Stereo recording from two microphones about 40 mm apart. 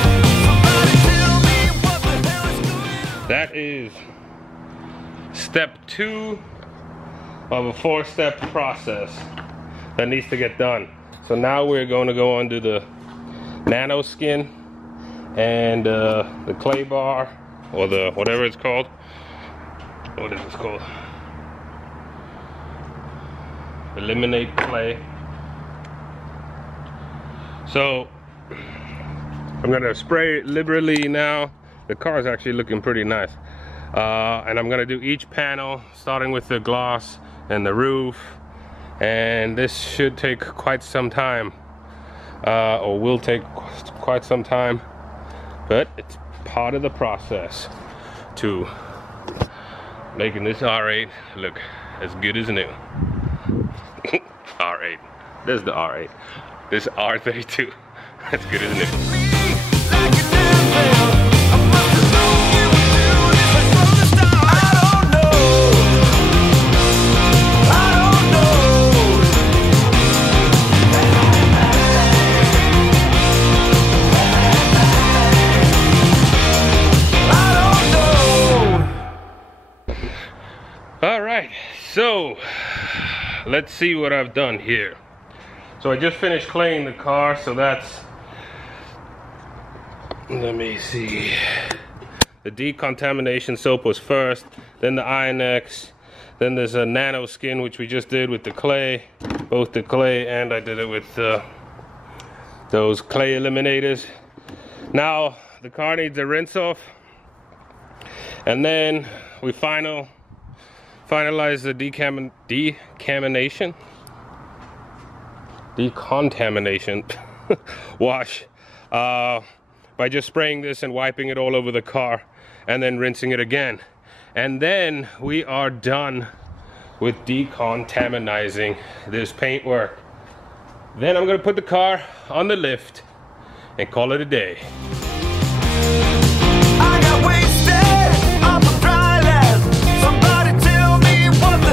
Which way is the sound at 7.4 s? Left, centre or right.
Left.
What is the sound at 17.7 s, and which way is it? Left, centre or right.
Speech, centre.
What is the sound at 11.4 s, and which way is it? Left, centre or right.
Speech, left.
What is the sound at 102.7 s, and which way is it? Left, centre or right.
A man's voice, left.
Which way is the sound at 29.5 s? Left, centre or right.
Left.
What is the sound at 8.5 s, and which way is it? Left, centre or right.
Speech, left.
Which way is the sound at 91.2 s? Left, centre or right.
Centre.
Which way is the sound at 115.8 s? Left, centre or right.
Centre.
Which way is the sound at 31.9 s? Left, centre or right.
Left.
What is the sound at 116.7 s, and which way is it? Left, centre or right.
Speech, left.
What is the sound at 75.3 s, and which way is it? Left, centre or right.
Music, centre.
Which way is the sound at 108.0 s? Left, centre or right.
Left.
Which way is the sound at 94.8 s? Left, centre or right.
Centre.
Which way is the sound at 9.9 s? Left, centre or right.
Left.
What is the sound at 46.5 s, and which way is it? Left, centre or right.
Speech, left.